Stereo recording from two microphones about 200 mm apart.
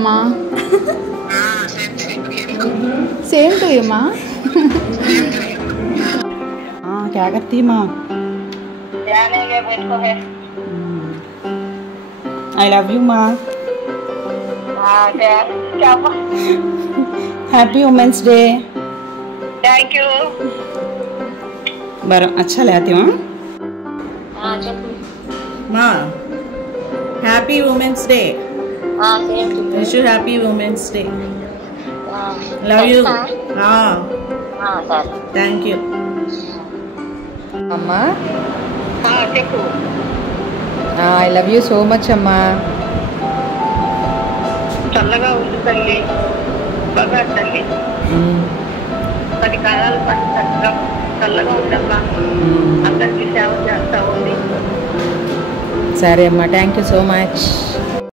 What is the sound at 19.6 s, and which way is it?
A woman's voice, 55° right (ahead or behind).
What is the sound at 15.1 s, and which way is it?
Music, 55° right (ahead or behind).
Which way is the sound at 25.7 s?
55° right (ahead or behind).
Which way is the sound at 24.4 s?
Centre (ahead or behind).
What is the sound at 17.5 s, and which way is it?
A woman's voice, 50° right (ahead or behind).